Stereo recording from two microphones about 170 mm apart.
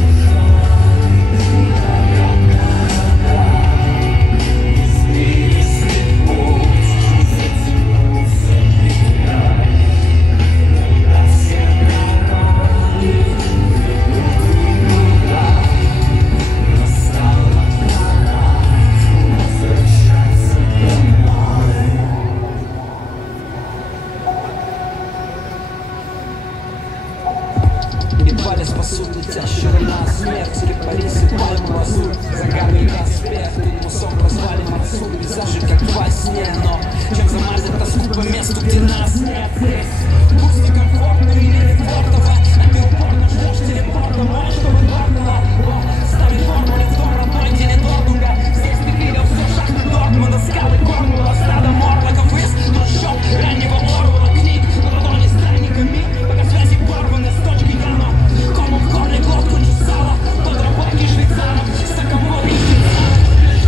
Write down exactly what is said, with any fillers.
Спасут летящего на смерть. Кипарисы, пальмы, лазурь, загадный проспект. Ему сон развалим отсюда, пейзажи как во сне. Но чем замазать тоску по месту, где нас нет здесь? Пусть некомфортно и некомфортово, а ты упорно ждешь телепорта. Можешь, чтобы торкнуло, ставит формулу в том родной деле Дортмунда. Здесь ты видел все шахты Дортмунда, скалы Корнуэлла, стадо морлоков из трущоб раннего Орвелла. Книг на ладони странниками, пока связи порваны с точки Яно. Кому в горле глотку чесала, под работки швейцаров, стакоморье швейцаров.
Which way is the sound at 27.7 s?
30° left (ahead or behind).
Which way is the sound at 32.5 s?
60° left (ahead or behind).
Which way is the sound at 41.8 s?
65° left (ahead or behind).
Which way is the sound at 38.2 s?
60° left (ahead or behind).